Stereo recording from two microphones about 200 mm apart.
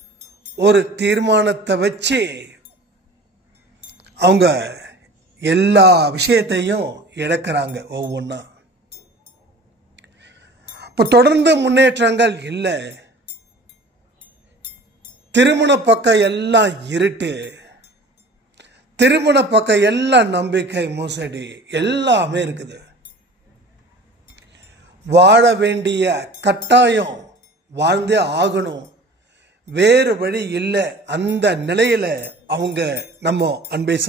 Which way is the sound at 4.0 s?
60° right (ahead or behind).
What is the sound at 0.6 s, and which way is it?
A man's voice, 60° right (ahead or behind).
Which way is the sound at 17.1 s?
60° right (ahead or behind).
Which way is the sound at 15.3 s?
60° right (ahead or behind).